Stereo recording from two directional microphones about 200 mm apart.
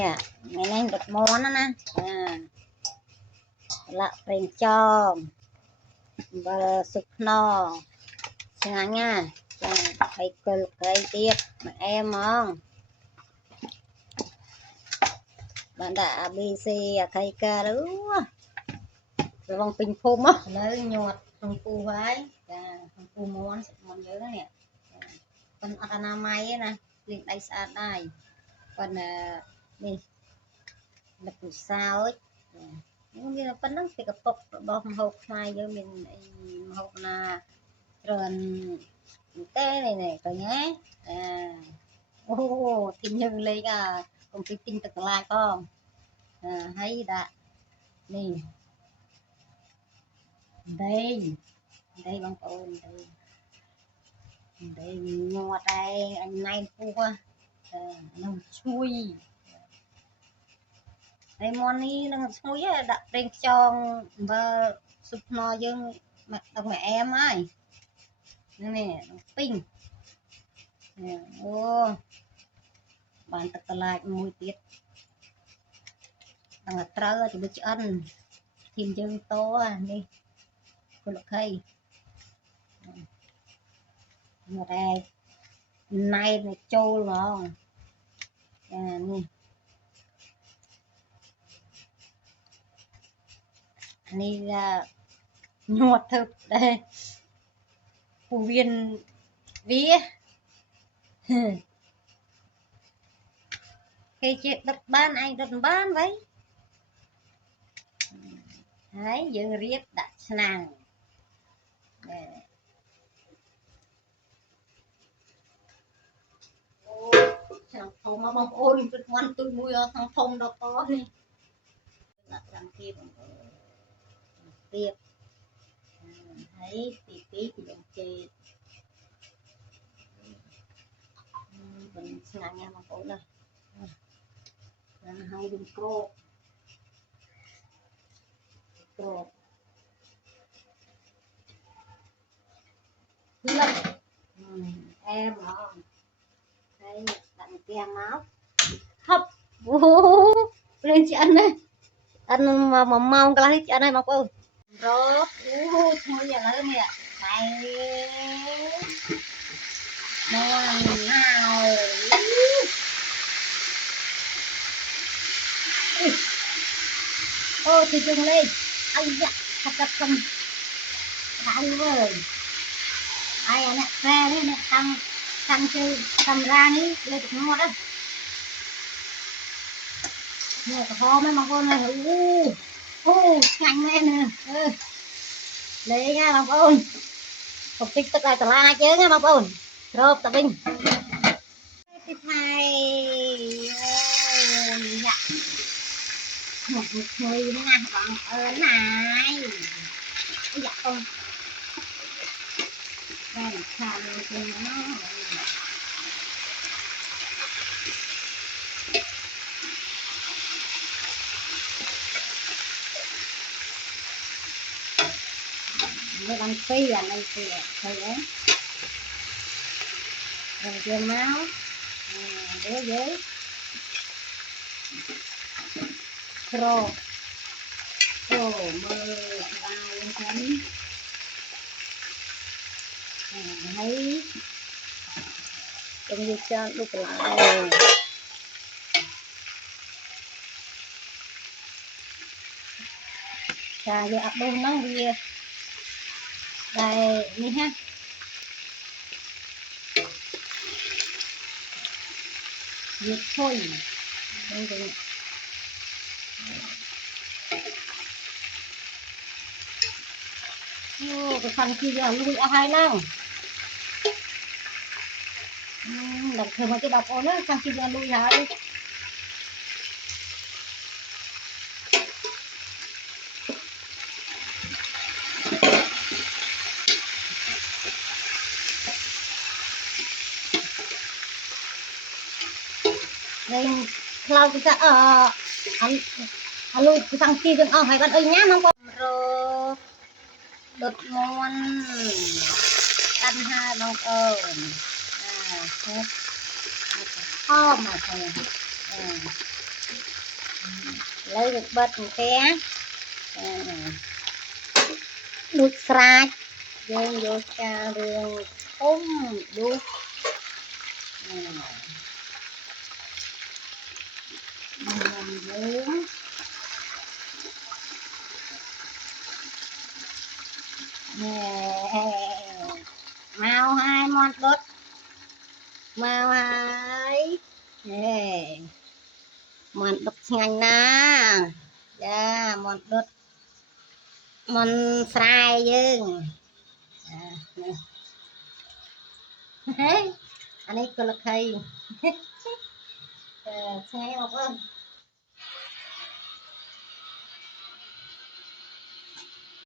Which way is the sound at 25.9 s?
45° right (ahead or behind).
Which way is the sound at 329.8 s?
35° right (ahead or behind).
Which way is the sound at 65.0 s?
25° right (ahead or behind).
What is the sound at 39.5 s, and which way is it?
A child's voice, 15° right (ahead or behind).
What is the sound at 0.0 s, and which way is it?
Speech, 10° left (ahead or behind).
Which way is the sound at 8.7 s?
5° left (ahead or behind).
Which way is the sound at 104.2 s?
50° right (ahead or behind).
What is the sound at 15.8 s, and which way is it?
Speech, 20° left (ahead or behind).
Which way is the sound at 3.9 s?
5° left (ahead or behind).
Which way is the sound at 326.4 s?
55° right (ahead or behind).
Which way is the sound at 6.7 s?
Centre (ahead or behind).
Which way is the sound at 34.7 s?
30° right (ahead or behind).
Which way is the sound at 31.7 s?
50° right (ahead or behind).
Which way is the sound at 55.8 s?
45° right (ahead or behind).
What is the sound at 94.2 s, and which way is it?
A woman's voice, 50° right (ahead or behind).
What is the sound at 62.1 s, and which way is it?
A woman's voice, 45° right (ahead or behind).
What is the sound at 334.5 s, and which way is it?
Speech, 45° right (ahead or behind).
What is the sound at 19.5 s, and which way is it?
Speech, 15° left (ahead or behind).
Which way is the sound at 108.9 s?
50° right (ahead or behind).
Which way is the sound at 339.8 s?
55° right (ahead or behind).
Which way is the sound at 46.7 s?
20° right (ahead or behind).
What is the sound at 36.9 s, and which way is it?
Speech, 30° right (ahead or behind).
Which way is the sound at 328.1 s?
40° right (ahead or behind).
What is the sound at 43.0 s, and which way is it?
A woman's voice, 30° right (ahead or behind).